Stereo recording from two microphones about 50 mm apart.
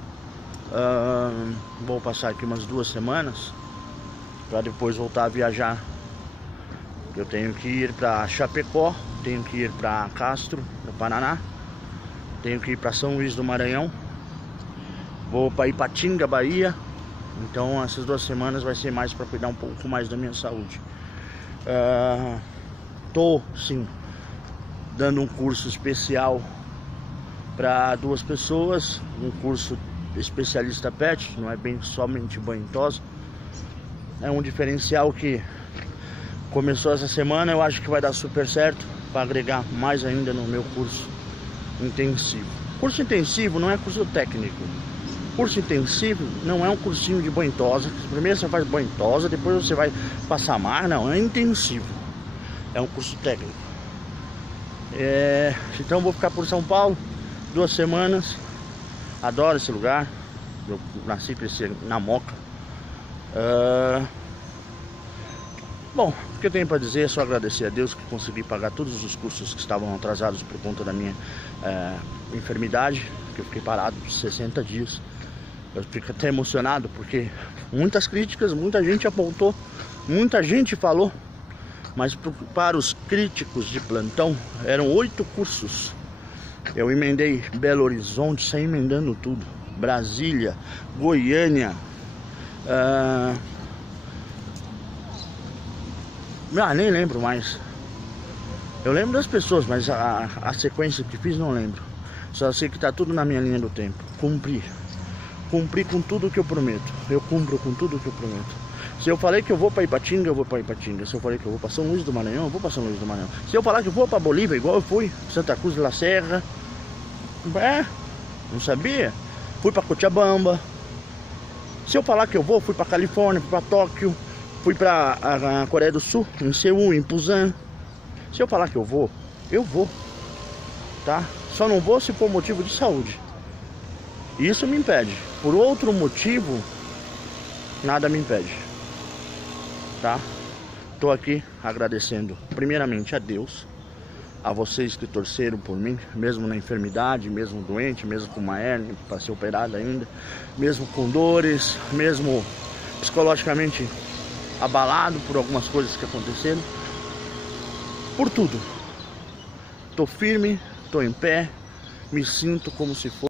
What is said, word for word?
Uh, vou passar aqui umas duas semanas para depois voltar a viajar. Eu tenho que ir para Chapecó, tenho que ir para Castro, no Paraná, tenho que ir para São Luís do Maranhão, vou para Ipatinga, Bahia. Então essas duas semanas vai ser mais para cuidar um pouco mais da minha saúde. uh, Tô sim dando um curso especial para duas pessoas, um curso especialista pet, não é bem somente banho e tosa. É um diferencial que começou essa semana, eu acho que vai dar super certo para agregar mais ainda no meu curso intensivo. Curso intensivo não é curso técnico. Curso intensivo não é um cursinho de banho e tosa. Primeiro você faz banho e tosa, depois você vai passar mar. Não, é intensivo. É um curso técnico. É... Então eu vou ficar por São Paulo duas semanas. Adoro esse lugar. Eu nasci e cresci na Moca. Uh... Bom, o que eu tenho para dizer é só agradecer a Deus que consegui pagar todos os cursos que estavam atrasados por conta da minha uh, enfermidade, que eu fiquei parado por sessenta dias. Eu fico até emocionado porque muitas críticas, muita gente apontou, muita gente falou, mas para os críticos de plantão eram oito cursos. Eu emendei Belo Horizonte, saí emendando tudo, Brasília, Goiânia, uh... ah, nem lembro mais. Eu lembro das pessoas, mas a, a sequência que fiz não lembro. Só sei que tá tudo na minha linha do tempo. Cumpri. Cumpri com tudo que eu prometo. Eu cumpro com tudo que eu prometo. Se eu falei que eu vou para Ipatinga, eu vou para Ipatinga. Se eu falei que eu vou para São Luís do Maranhão, eu vou para São Luís do Maranhão. Se eu falar que eu vou para Bolívia, igual eu fui, Santa Cruz de la Serra, é, não sabia? Fui para Cochabamba. Se eu falar que eu vou, fui para Califórnia, fui para Tóquio, fui para a Coreia do Sul, em Seul, em Busan. Se eu falar que eu vou, eu vou, tá? Só não vou se for motivo de saúde. Isso me impede. Por outro motivo, nada me impede, tá? Tô aqui agradecendo primeiramente a Deus, a vocês que torceram por mim, mesmo na enfermidade, mesmo doente, mesmo com uma hérnia para ser operada ainda, mesmo com dores, mesmo psicologicamente abalado por algumas coisas que aconteceram. Por tudo. Tô firme, tô em pé, me sinto como se fosse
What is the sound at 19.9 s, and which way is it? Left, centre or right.
Speech, right.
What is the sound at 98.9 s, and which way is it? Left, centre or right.
Speech, right.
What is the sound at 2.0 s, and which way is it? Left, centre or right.
Speech, right.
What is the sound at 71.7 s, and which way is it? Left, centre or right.
Speech, centre.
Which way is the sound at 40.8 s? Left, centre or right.
Right.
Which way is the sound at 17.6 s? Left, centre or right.
Right.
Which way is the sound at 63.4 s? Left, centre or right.
Right.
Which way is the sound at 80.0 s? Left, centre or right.
Right.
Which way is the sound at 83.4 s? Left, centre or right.
Right.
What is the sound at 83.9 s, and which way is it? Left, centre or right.
Speech, centre.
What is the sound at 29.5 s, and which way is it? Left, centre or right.
Speech, centre.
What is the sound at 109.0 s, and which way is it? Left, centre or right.
Speech, right.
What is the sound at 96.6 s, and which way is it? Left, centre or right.
Speech, right.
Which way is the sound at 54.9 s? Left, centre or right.
Right.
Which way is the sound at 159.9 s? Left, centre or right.
Right.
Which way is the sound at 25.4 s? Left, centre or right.
Right.